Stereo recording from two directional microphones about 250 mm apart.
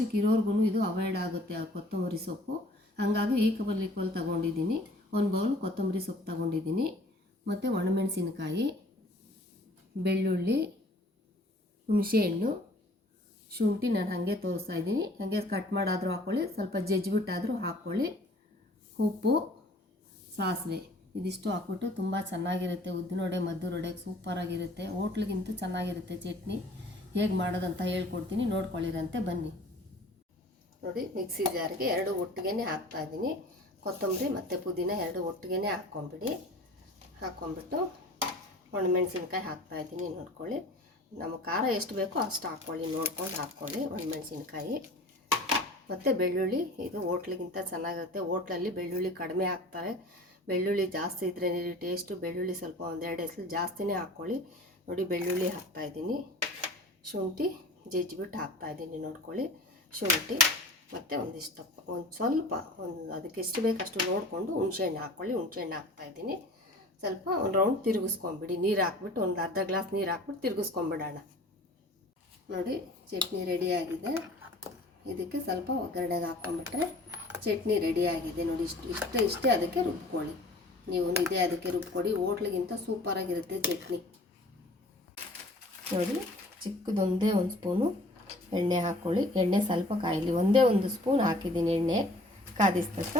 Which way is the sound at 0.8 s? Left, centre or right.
Right.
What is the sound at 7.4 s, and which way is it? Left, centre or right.
Speech, right.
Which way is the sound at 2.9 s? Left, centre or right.
Right.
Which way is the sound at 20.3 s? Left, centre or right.
Right.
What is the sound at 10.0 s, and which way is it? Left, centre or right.
Speech, right.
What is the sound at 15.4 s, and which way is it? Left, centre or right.
Speech, right.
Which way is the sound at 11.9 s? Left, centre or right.
Right.